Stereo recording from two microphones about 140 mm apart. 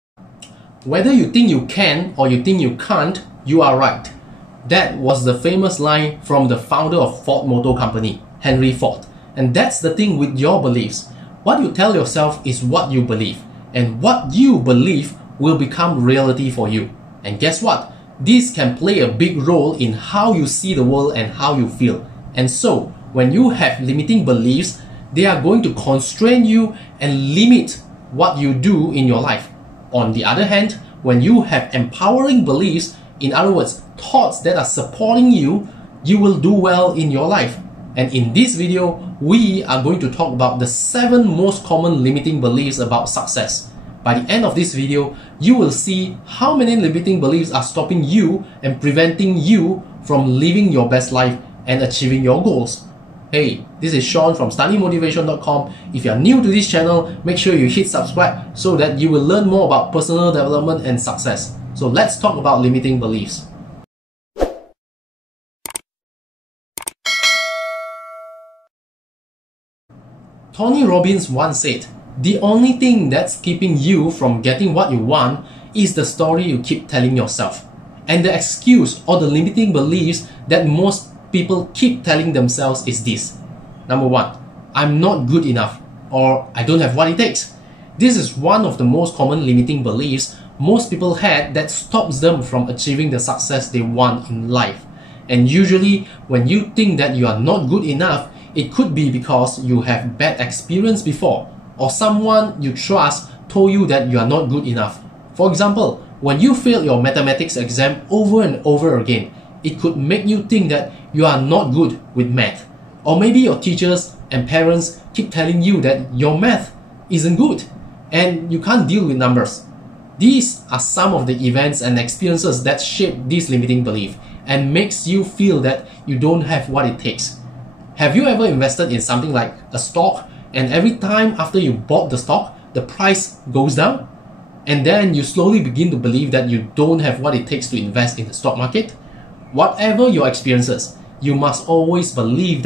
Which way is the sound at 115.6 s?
Centre (ahead or behind).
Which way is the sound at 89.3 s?
Centre (ahead or behind).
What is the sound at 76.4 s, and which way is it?
Speech, 5° left (ahead or behind).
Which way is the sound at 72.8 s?
5° left (ahead or behind).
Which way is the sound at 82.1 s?
Centre (ahead or behind).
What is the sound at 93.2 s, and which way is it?
Speech, centre (ahead or behind).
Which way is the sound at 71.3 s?
5° left (ahead or behind).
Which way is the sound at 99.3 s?
Centre (ahead or behind).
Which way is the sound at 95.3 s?
5° left (ahead or behind).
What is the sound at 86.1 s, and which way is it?
Speech, centre (ahead or behind).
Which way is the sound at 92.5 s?
15° left (ahead or behind).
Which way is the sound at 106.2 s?
Centre (ahead or behind).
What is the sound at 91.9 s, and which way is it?
Speech, 5° left (ahead or behind).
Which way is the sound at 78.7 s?
5° left (ahead or behind).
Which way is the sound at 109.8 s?
Centre (ahead or behind).